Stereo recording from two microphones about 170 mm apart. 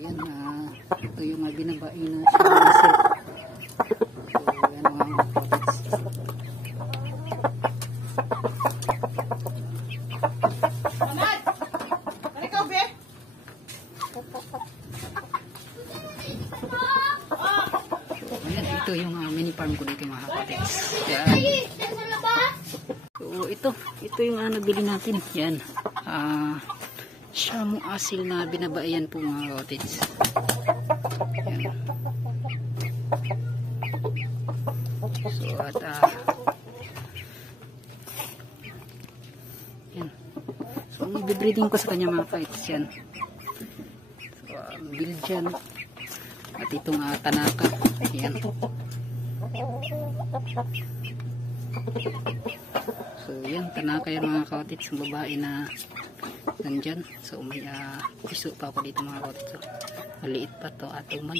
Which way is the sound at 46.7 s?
10° right (ahead or behind).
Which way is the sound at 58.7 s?
10° right (ahead or behind).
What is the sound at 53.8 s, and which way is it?
Speech, centre (ahead or behind).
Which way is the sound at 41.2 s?
20° right (ahead or behind).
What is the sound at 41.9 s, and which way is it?
Speech, 10° right (ahead or behind).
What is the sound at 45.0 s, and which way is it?
Speech, 25° right (ahead or behind).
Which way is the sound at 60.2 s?
10° right (ahead or behind).